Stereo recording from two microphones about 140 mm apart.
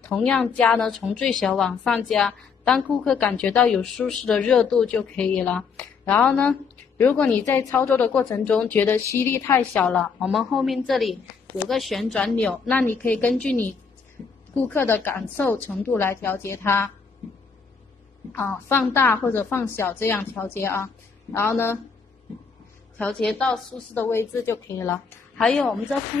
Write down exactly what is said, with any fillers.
同样加呢，从最小往上加，当顾客感觉到有舒适的热度就可以了。然后呢，如果你在操作的过程中觉得吸力太小了，我们后面这里有个旋转钮，那你可以根据你顾客的感受程度来调节它，啊，放大或者放小这样调节啊。然后呢，调节到舒适的位置就可以了。还有我们这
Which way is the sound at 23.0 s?
5° left (ahead or behind).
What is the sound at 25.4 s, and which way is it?
A woman's voice, 5° left (ahead or behind).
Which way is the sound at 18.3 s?
15° left (ahead or behind).